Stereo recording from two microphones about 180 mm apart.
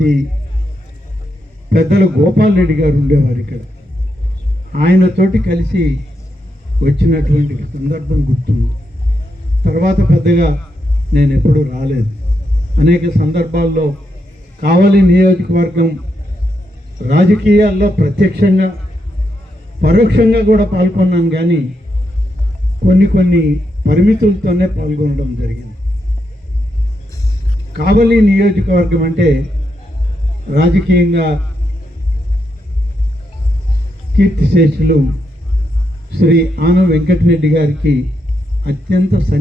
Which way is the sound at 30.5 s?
60° right (ahead or behind).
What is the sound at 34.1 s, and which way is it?
A man's voice, 65° right (ahead or behind).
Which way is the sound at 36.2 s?
65° right (ahead or behind).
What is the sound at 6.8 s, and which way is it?
A man's voice, 60° right (ahead or behind).